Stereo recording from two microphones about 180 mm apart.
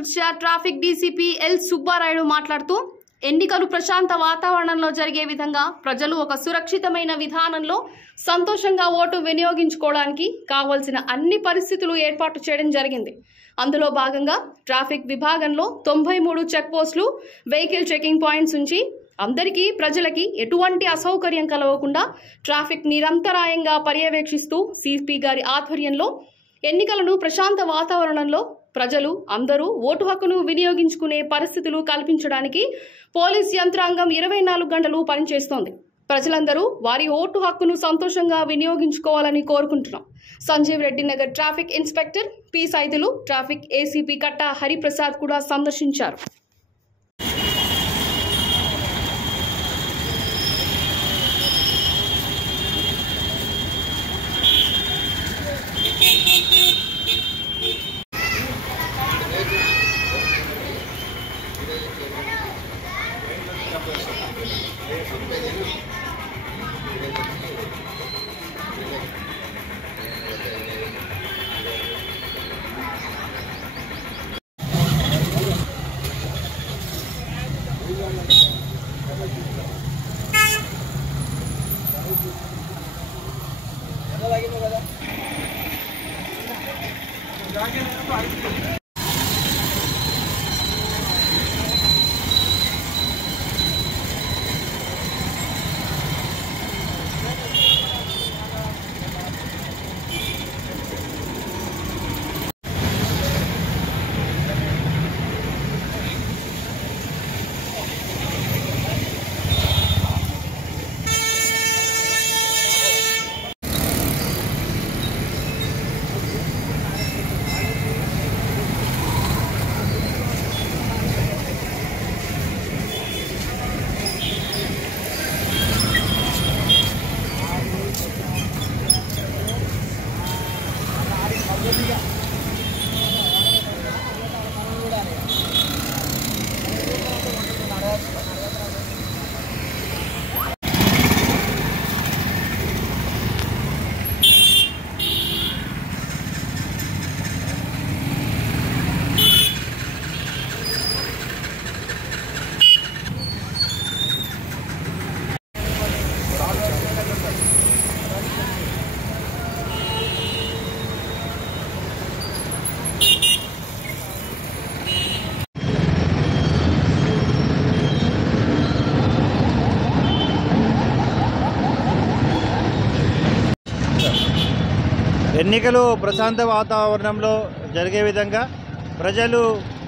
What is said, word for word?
Traffic DCP L Subbarayudu మాట్లాడుతూ ఎన్నికలు ప్రశాంత వాతావరణంలో జరిగే విధంగా ప్రజలు ఒక సురక్షితమైన విధానంలో సంతోషంగా ఓటు వినియోగించుకోవడానికి కావాల్సిన అన్ని పరిస్థితులు ఏర్పాటు చేయడం జరిగింది. అందులో భాగంగా ట్రాఫిక్ విభాగంలో తొంభై మూడు చెక్ పోస్టులు, వెహికల్ చెకింగ్ పాయింట్స్ ఉంచి అందరికీ ప్రజలకి ఎటువంటి అసౌకర్యం కలగకుండా ట్రాఫిక్ నిరంతరాయంగా పర్యవేక్షిస్తూ సిపి గారి ఆధ్వర్యంలో ఎన్నికలను ప్రశాంత వాతావరణంలో ప్రజలు అందరూ ఓటు హక్కును వినియోగించుకునే పరిస్థితులు కల్పించడానికి పోలీస్ యంత్రాంగం ఇరవై నాలుగు గంటలు పనిచేస్తోంది. ప్రజలందరూ వారి ఓటు హక్కును సంతోషంగా వినియోగించుకోవాలని కోరుకుంటున్నాం. Sanjeev Reddy Nagar traffic inspector P Saidulu, traffic ACP కట్టా హరిప్రసాద్ కూడా సందర్శించారు. ఎన్నికలు ప్రశాంత వాతావరణంలో జరిగే విధంగా ప్రజలు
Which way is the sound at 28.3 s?
35° right (ahead or behind).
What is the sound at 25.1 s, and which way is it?
A woman's voice, 30° right (ahead or behind).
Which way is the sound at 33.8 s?
35° right (ahead or behind).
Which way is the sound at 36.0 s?
15° left (ahead or behind).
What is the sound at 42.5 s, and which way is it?
A woman's voice, 20° left (ahead or behind).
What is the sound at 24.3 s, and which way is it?
A woman's voice, 10° left (ahead or behind).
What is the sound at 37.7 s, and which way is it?
A woman's voice, 10° left (ahead or behind).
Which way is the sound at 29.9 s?
10° left (ahead or behind).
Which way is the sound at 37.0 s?
35° right (ahead or behind).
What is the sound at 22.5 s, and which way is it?
A woman's voice, 10° left (ahead or behind).